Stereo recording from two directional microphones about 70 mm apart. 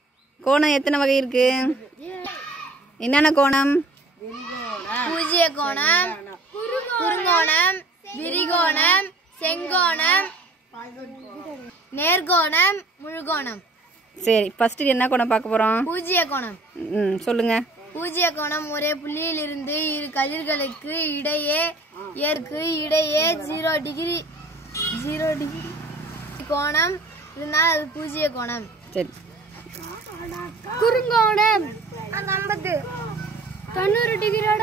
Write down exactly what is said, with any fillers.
கோணம் எத்தனை வகை இருக்கு? என்னென்ன கோணம்? பூஜ்ய கோணம், குறுங்கோணம், விரிகோணம், செங்கோணம், நேர்கோணம், முழுகோணம். சரி, ஃபர்ஸ்ட் என்ன கோணம் பார்க்க போறோம்? பூஜ்ய கோணம். ம், சொல்லுங்க. பூஜ்ய கோணம் ஒரே புள்ளியில் இருந்து இரு கதிர்களுக்கு இடையே ஏற்கு இடையே ஜீரோ டிகிரி ஜீரோ டிகிரி கோணம் இருந்தால் அது பூஜ்ய கோணம். சரி. குறுங்கோணம் தொண்ணூறு டிகிரியோட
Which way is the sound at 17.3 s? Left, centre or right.
Centre.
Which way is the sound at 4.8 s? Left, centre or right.
Left.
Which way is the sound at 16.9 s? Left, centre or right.
Centre.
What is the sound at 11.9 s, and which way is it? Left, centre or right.
Speech, left.